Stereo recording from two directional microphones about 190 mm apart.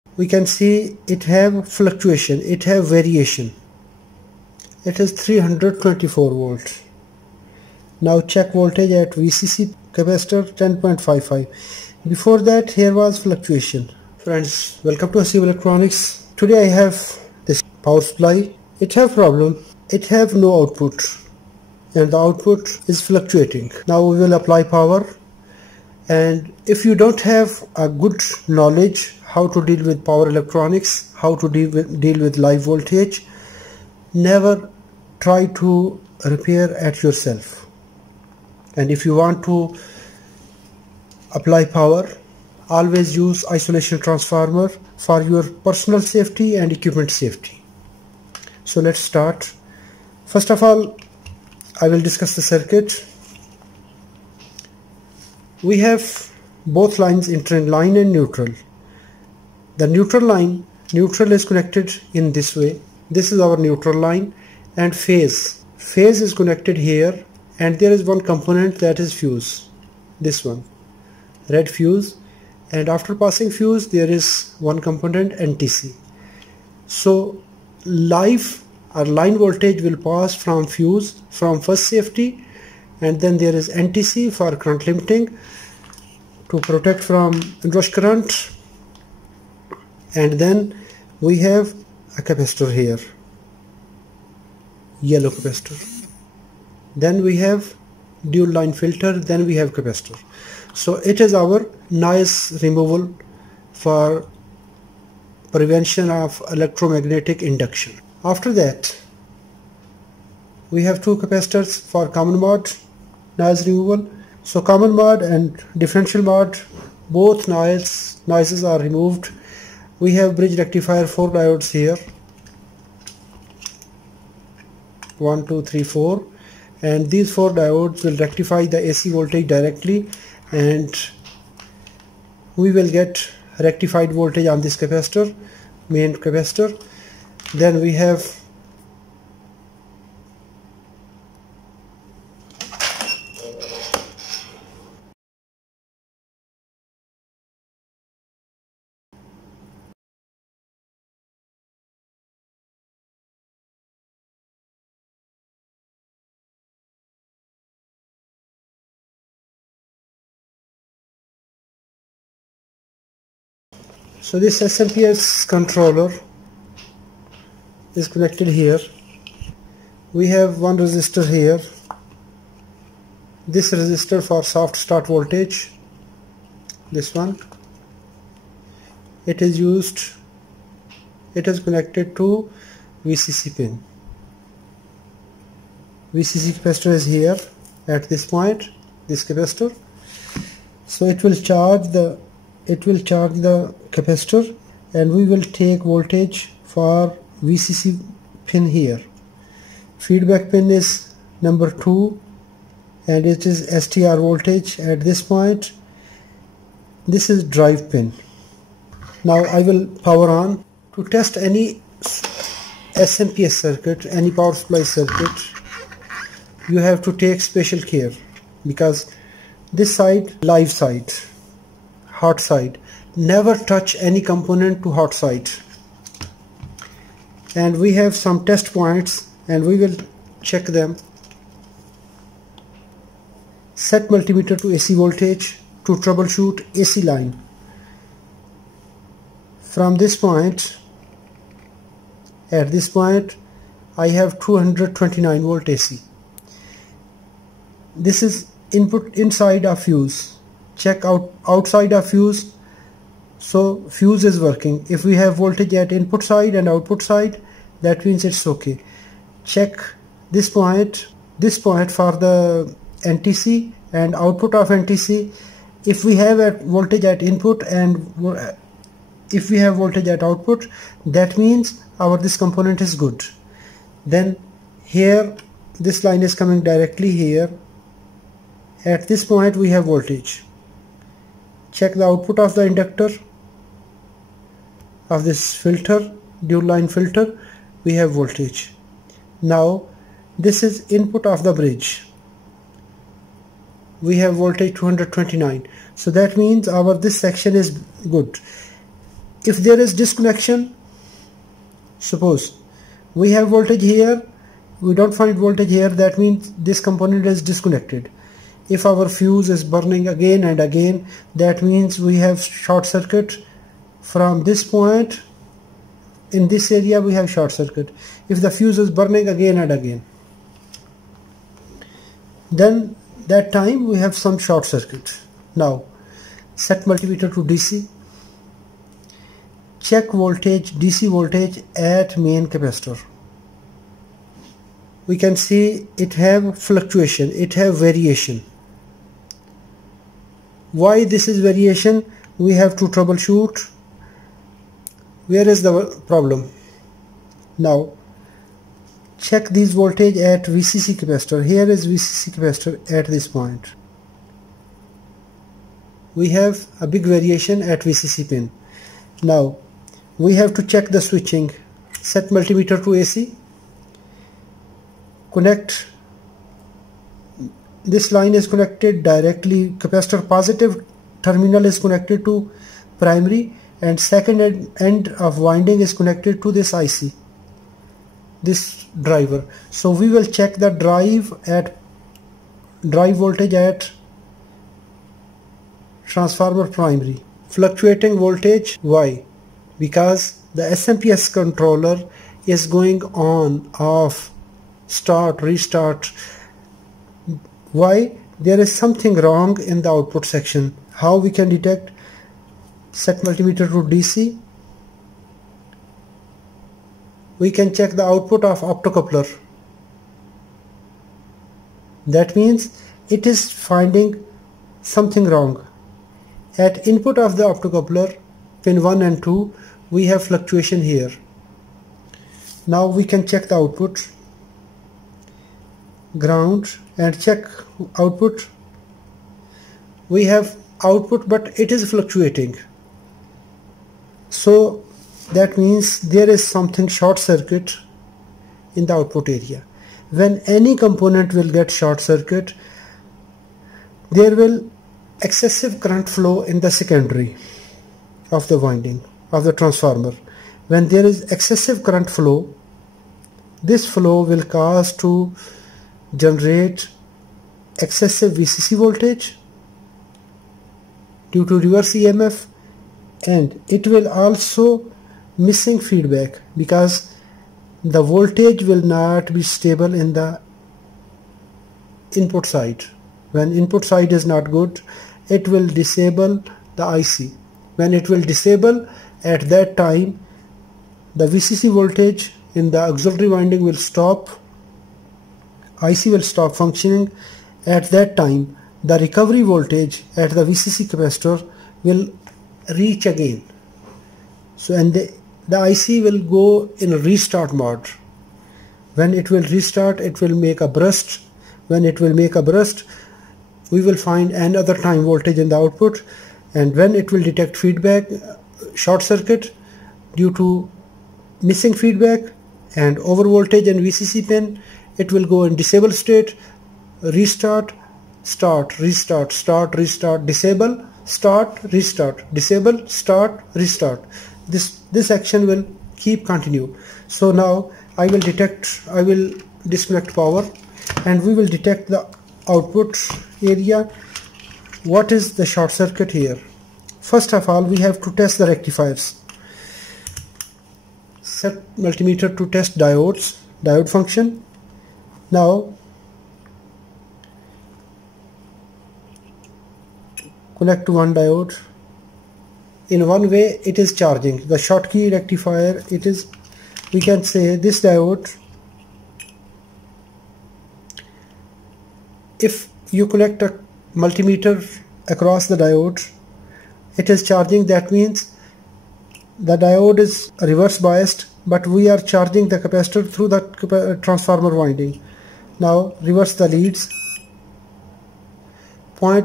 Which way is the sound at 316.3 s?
20° left (ahead or behind).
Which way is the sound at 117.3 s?
10° left (ahead or behind).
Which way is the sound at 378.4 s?
15° left (ahead or behind).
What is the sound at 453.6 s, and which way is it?
Speech, 20° left (ahead or behind).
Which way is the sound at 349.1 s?
20° left (ahead or behind).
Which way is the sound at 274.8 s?
15° left (ahead or behind).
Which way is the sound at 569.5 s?
20° left (ahead or behind).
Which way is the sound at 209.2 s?
25° left (ahead or behind).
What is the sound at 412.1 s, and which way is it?
A woman's voice, 15° left (ahead or behind).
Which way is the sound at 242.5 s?
20° left (ahead or behind).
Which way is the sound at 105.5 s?
5° left (ahead or behind).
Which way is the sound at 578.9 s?
5° left (ahead or behind).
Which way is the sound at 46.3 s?
15° left (ahead or behind).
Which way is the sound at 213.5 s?
5° left (ahead or behind).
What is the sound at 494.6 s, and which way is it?
Speech, 15° left (ahead or behind).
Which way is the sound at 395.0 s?
Centre (ahead or behind).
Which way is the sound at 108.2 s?
15° left (ahead or behind).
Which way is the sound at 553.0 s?
5° left (ahead or behind).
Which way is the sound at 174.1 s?
20° left (ahead or behind).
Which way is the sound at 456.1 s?
15° left (ahead or behind).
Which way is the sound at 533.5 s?
20° left (ahead or behind).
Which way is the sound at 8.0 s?
25° left (ahead or behind).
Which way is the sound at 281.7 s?
10° left (ahead or behind).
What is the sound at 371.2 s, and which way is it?
Speech, 20° left (ahead or behind).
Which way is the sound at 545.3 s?
20° left (ahead or behind).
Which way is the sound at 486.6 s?
25° left (ahead or behind).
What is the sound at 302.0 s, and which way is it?
A man's voice, 20° left (ahead or behind).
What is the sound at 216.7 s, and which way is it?
Speech, 10° left (ahead or behind).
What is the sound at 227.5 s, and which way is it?
Speech, 5° left (ahead or behind).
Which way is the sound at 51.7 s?
15° left (ahead or behind).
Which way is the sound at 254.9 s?
15° left (ahead or behind).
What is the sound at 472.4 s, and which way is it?
Speech, 15° left (ahead or behind).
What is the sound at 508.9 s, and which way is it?
Speech, 10° left (ahead or behind).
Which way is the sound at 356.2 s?
15° left (ahead or behind).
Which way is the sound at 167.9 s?
25° left (ahead or behind).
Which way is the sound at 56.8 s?
15° left (ahead or behind).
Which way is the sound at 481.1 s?
20° left (ahead or behind).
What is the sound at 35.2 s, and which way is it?
Speech, 20° left (ahead or behind).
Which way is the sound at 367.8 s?
25° left (ahead or behind).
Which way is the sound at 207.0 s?
30° left (ahead or behind).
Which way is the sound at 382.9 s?
20° left (ahead or behind).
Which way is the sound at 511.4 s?
15° left (ahead or behind).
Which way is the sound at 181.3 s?
10° left (ahead or behind).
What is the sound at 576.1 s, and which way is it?
Speech, 15° left (ahead or behind).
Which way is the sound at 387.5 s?
5° left (ahead or behind).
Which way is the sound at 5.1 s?
10° left (ahead or behind).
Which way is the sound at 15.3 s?
30° left (ahead or behind).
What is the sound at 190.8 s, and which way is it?
Speech, 25° left (ahead or behind).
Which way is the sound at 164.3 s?
15° left (ahead or behind).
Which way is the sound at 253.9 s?
15° left (ahead or behind).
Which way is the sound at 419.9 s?
15° left (ahead or behind).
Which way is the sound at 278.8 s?
15° left (ahead or behind).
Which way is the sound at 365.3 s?
25° left (ahead or behind).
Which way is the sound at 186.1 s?
25° left (ahead or behind).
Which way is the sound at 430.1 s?
15° left (ahead or behind).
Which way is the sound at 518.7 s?
15° left (ahead or behind).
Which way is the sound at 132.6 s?
5° left (ahead or behind).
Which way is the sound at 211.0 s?
15° left (ahead or behind).